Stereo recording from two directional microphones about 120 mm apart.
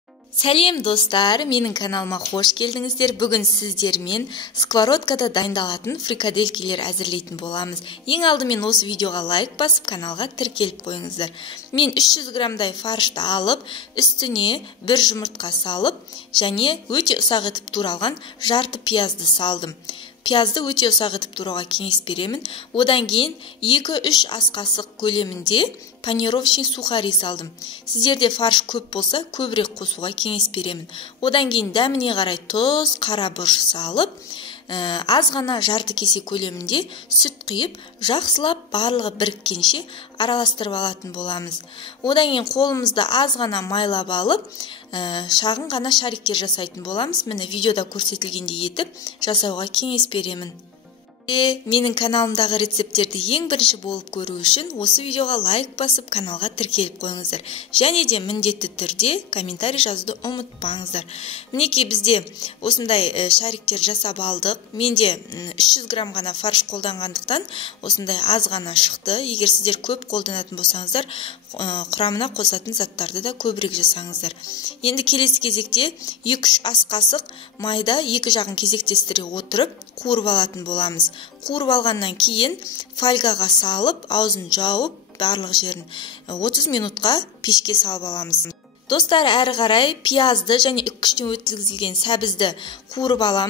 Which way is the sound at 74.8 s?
45° left (ahead or behind).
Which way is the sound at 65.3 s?
35° left (ahead or behind).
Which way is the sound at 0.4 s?
50° left (ahead or behind).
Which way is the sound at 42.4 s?
30° left (ahead or behind).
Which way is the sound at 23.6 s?
40° left (ahead or behind).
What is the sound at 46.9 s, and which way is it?
A woman's voice, 40° left (ahead or behind).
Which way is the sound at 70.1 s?
40° left (ahead or behind).